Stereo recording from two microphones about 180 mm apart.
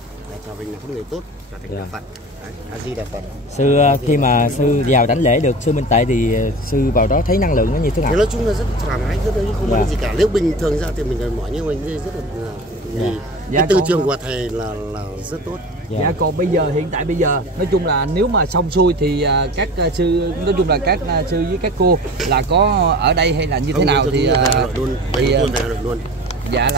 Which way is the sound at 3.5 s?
40° left (ahead or behind).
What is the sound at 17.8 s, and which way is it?
Speech, 65° right (ahead or behind).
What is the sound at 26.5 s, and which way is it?
Speech, 70° right (ahead or behind).